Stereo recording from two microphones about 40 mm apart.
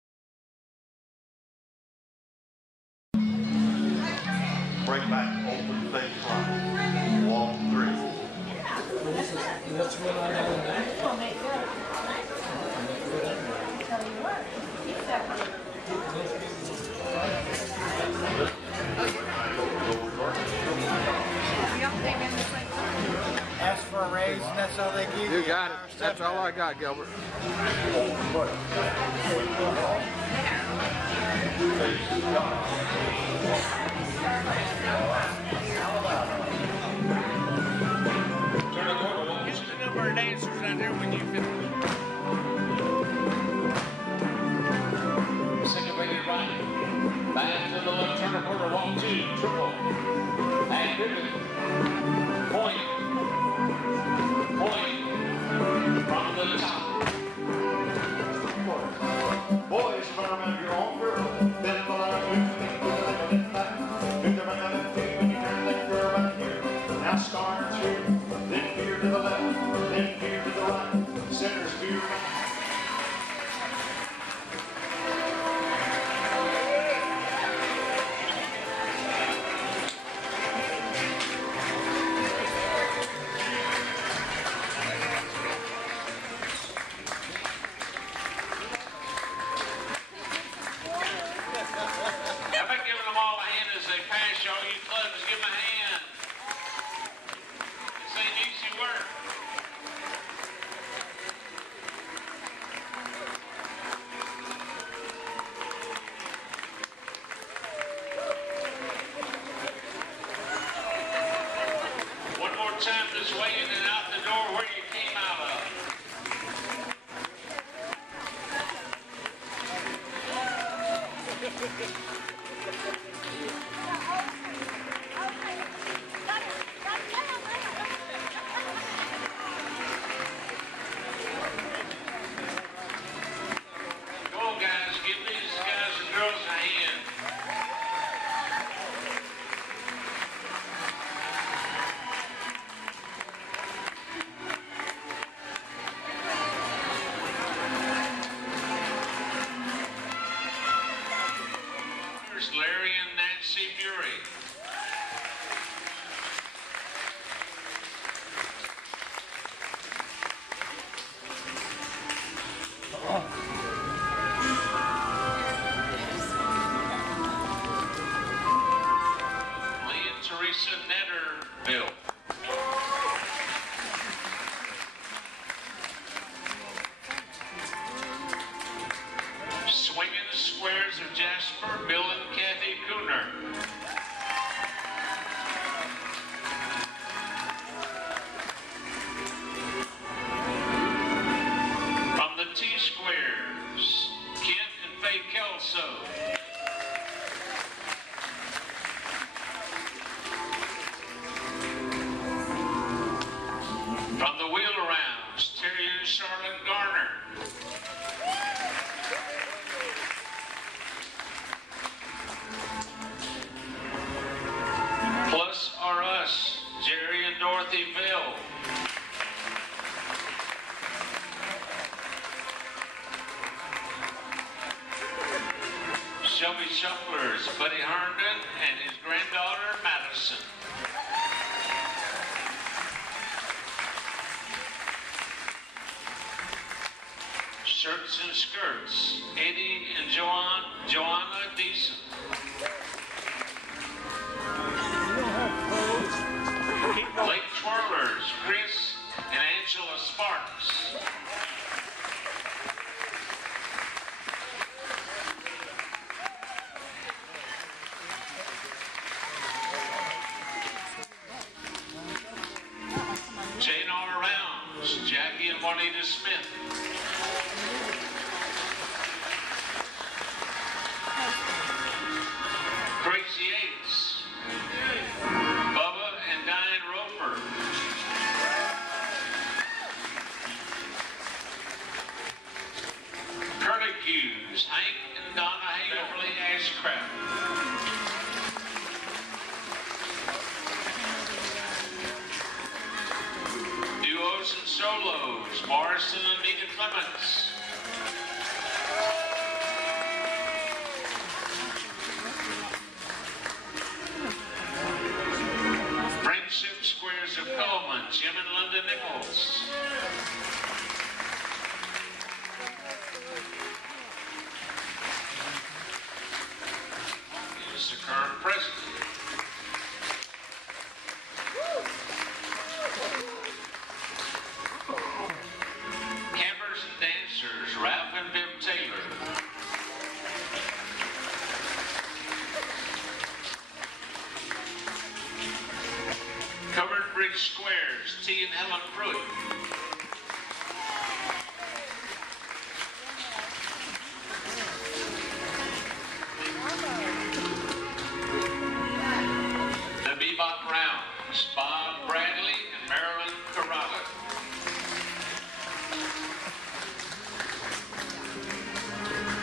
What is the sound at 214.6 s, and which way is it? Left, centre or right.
Music, left.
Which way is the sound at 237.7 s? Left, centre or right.
Centre.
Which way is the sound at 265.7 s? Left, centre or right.
Left.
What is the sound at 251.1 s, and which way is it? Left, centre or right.
Applause, right.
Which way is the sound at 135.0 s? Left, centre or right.
Centre.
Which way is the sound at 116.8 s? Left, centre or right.
Right.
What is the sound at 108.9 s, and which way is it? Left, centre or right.
Applause, right.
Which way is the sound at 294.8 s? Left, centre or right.
Centre.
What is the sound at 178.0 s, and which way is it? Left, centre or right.
Music, right.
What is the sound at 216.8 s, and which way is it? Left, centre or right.
Music, centre.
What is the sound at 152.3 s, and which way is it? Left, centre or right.
Music, left.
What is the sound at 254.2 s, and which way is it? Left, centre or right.
Applause, right.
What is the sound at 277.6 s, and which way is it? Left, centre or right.
Music, centre.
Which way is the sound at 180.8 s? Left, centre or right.
Left.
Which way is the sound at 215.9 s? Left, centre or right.
Centre.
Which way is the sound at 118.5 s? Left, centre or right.
Right.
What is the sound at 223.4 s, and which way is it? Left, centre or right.
Music, right.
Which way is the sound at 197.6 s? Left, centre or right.
Right.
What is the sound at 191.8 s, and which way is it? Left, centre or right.
Music, left.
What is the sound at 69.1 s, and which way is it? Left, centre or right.
Music, left.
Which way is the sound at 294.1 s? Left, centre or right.
Left.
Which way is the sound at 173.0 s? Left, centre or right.
Right.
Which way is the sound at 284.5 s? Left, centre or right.
Centre.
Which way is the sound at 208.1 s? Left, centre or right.
Centre.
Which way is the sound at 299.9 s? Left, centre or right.
Left.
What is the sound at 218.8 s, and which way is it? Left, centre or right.
Music, centre.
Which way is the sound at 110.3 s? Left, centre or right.
Centre.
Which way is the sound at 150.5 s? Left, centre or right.
Left.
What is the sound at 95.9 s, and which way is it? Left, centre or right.
Applause, right.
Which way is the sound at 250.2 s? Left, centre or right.
Left.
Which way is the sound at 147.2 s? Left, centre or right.
Left.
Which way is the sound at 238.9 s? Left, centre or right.
Left.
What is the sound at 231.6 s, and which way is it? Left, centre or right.
Applause, right.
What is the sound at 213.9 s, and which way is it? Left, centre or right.
Music, centre.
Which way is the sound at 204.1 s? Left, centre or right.
Left.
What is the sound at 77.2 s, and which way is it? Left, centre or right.
Music, left.